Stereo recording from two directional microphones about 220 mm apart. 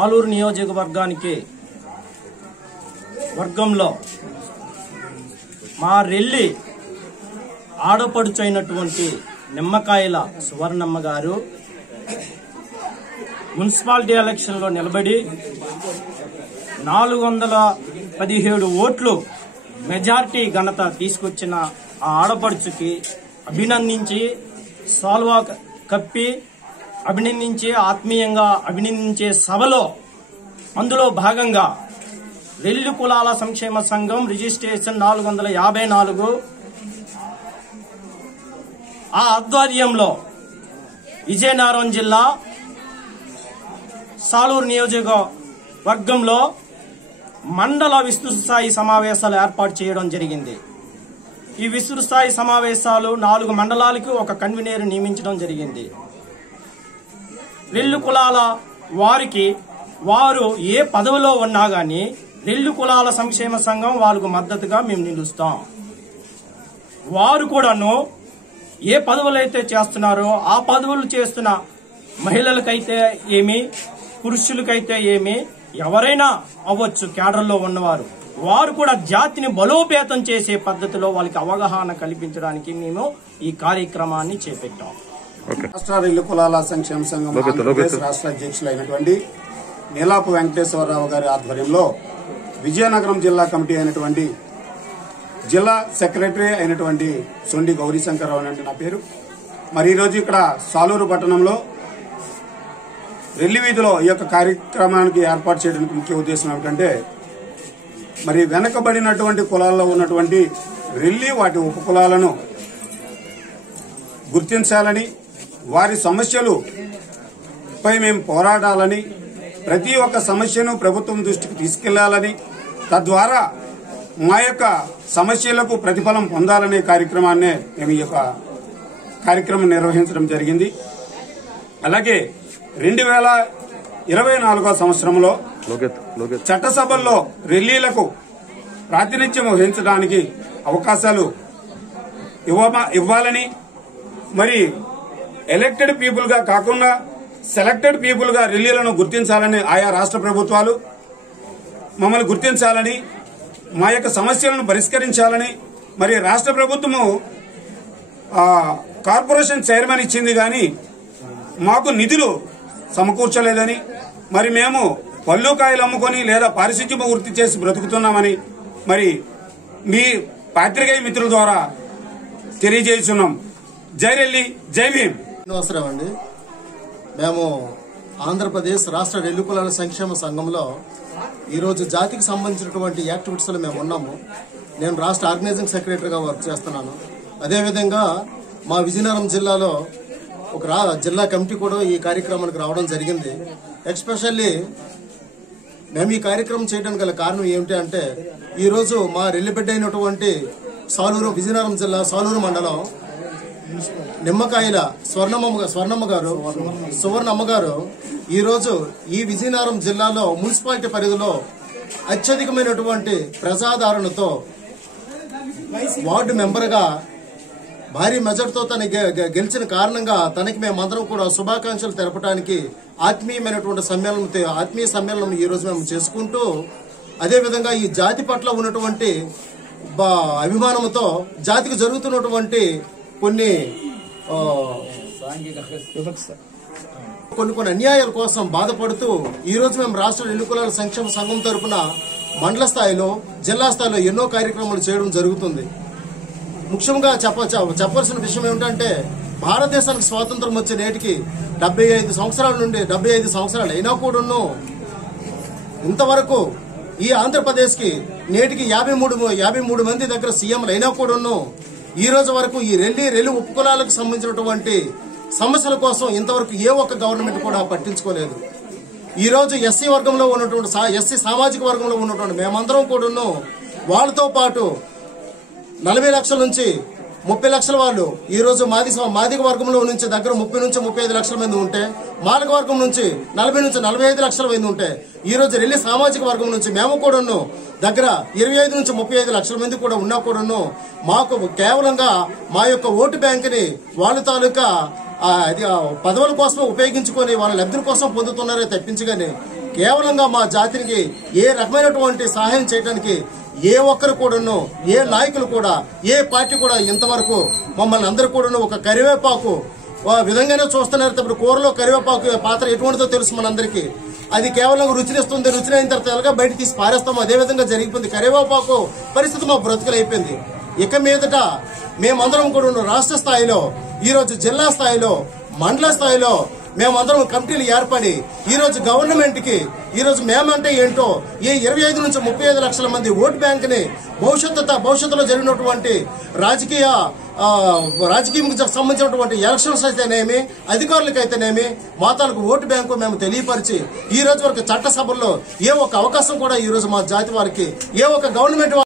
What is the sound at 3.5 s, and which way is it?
A man's voice, centre (ahead or behind).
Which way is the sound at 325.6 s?
Centre (ahead or behind).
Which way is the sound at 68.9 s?
5° left (ahead or behind).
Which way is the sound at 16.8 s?
5° left (ahead or behind).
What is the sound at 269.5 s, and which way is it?
A man's voice, centre (ahead or behind).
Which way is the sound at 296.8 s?
25° left (ahead or behind).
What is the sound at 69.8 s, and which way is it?
A man's voice, 5° left (ahead or behind).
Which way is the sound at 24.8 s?
5° left (ahead or behind).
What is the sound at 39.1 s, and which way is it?
A man's voice, 5° left (ahead or behind).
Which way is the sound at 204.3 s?
Centre (ahead or behind).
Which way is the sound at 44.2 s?
5° left (ahead or behind).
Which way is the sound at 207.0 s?
5° left (ahead or behind).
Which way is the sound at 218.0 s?
Centre (ahead or behind).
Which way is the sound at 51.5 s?
Centre (ahead or behind).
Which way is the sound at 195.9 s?
Centre (ahead or behind).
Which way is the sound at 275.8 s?
5° left (ahead or behind).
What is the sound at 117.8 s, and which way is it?
A man's voice, centre (ahead or behind).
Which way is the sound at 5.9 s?
Centre (ahead or behind).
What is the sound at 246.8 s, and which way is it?
A man's voice, 5° left (ahead or behind).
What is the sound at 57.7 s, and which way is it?
A man's voice, 5° left (ahead or behind).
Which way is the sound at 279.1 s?
Centre (ahead or behind).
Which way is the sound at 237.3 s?
5° left (ahead or behind).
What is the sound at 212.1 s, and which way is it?
A man's voice, 5° left (ahead or behind).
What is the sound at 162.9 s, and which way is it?
A man's voice, centre (ahead or behind).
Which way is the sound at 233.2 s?
5° left (ahead or behind).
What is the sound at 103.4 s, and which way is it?
A man's voice, centre (ahead or behind).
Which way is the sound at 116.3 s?
Centre (ahead or behind).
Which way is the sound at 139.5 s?
5° left (ahead or behind).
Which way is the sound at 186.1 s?
Centre (ahead or behind).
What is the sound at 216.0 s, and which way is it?
A man's voice, 5° left (ahead or behind).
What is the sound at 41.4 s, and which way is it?
A man's voice, 5° left (ahead or behind).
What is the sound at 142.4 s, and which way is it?
A man's voice, centre (ahead or behind).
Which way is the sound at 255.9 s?
5° left (ahead or behind).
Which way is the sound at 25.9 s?
5° left (ahead or behind).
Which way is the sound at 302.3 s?
Centre (ahead or behind).